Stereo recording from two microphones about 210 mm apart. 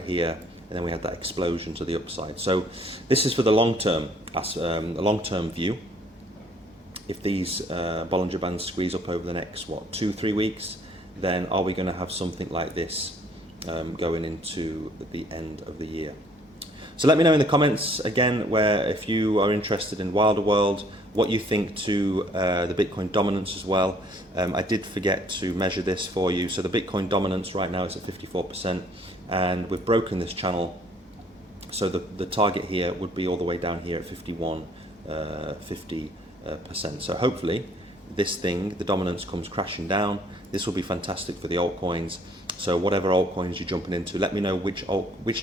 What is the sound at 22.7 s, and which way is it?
Speech, 20° right (ahead or behind).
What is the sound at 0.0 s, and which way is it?
Speech, 25° right (ahead or behind).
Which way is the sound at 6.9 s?
25° right (ahead or behind).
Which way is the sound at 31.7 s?
30° right (ahead or behind).